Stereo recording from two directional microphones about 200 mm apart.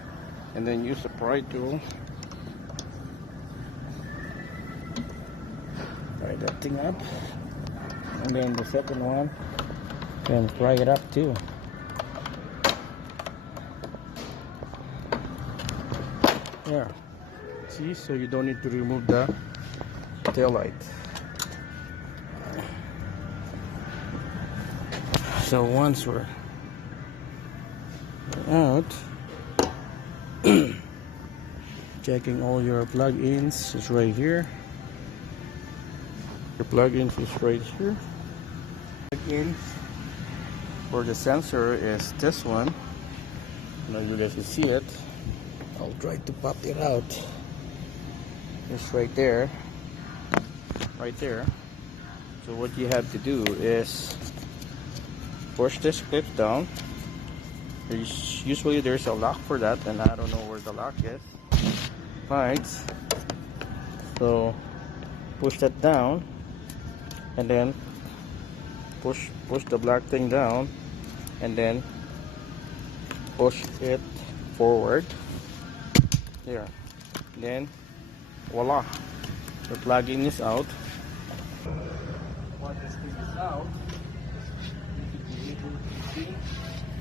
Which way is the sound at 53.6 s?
Centre (ahead or behind).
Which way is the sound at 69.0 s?
15° left (ahead or behind).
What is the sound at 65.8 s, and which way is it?
Speech, 35° left (ahead or behind).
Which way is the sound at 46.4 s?
45° left (ahead or behind).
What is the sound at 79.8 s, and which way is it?
Speech, 10° left (ahead or behind).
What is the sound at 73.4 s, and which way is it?
Speech, 20° left (ahead or behind).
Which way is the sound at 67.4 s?
30° left (ahead or behind).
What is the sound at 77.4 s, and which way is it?
Speech, 10° left (ahead or behind).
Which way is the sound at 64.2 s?
30° left (ahead or behind).